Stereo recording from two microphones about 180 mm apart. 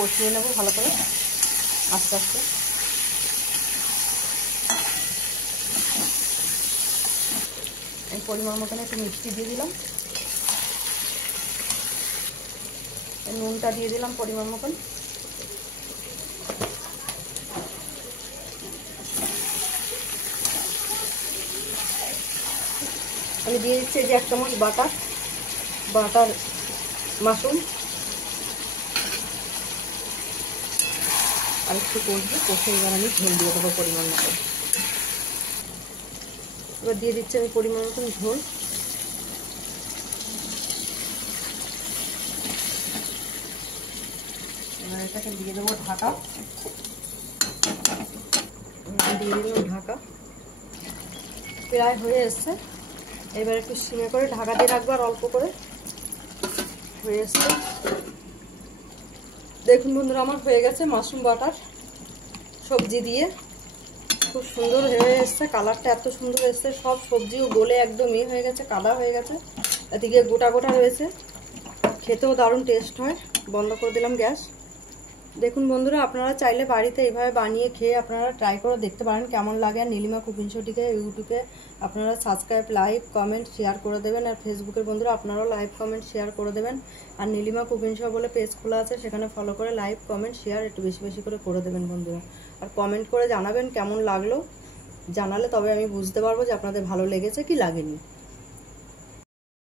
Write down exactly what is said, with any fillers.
কষিয়ে নেব ভালো করে আস্তে আস্তে। এই পরিমাণ মতন একটু মিষ্টি দিয়ে দিলাম, নুনটা দিয়ে দিলাম পরিমাণ মতন। আমি দিয়ে দিচ্ছি যে এক চামচ বাটার বাটার মাশরুম, আর একটু কষবো, কষে এবার আমি ঝোল দিয়ে দেবো পরিমাণ মতন। এবার দিয়ে দিচ্ছি আমি পরিমাণ মতন ঝোল। এবার এটাকে দিয়ে দেবো ঢাকা, দিয়ে দিলাম ঢাকা। প্রায় হয়ে এসছে, এবার একটু সিমে করে ঢাকা দিয়ে রাখবো আর অল্প করে। হয়ে এসছে, দেখুন বন্ধুরা আমার হয়ে গেছে মাশরুম বাটার সবজি দিয়ে, খুব সুন্দর হয়ে এসছে, কালারটা এত সুন্দর এসছে, সব সবজিও গলে একদম ই হয়ে গেছে, কাদা হয়ে গেছে, এদিকে গোটা গোটা রয়েছে, খেতেও দারুণ টেস্ট হয়। বন্ধ করে দিলাম গ্যাস। দেখুন বন্ধুরা আপনারা চাইলে বাড়িতে এইভাবে বানিয়ে খেয়ে আপনারা ট্রাই করে দেখতে পারেন কেমন লাগে। আর নীলিমা কুকিং শোটিকে ইউটিউবে আপনারা সাবস্ক্রাইব, লাইক, কমেন্ট, শেয়ার করে দেবেন। আর ফেসবুকের বন্ধুরা আপনারাও লাইভ কমেন্ট শেয়ার করে দেবেন। আর নীলিমা কুকিং শো বলে পেজ খোলা আছে, সেখানে ফলো করে লাইভ কমেন্ট শেয়ার একটু বেশি বেশি করে করে দেবেন বন্ধুরা। আর কমেন্ট করে জানাবেন কেমন লাগলো, জানালে তবে আমি বুঝতে পারবো যে আপনাদের ভালো লেগেছে কি লাগেনি।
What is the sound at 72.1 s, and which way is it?
A woman's voice, 20° left (ahead or behind).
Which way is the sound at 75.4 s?
10° left (ahead or behind).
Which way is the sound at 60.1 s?
20° left (ahead or behind).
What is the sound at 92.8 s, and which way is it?
Speech, 20° left (ahead or behind).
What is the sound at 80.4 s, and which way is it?
A woman's voice, 25° left (ahead or behind).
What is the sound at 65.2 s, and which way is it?
A woman's voice, 20° left (ahead or behind).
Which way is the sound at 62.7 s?
20° left (ahead or behind).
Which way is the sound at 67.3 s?
25° left (ahead or behind).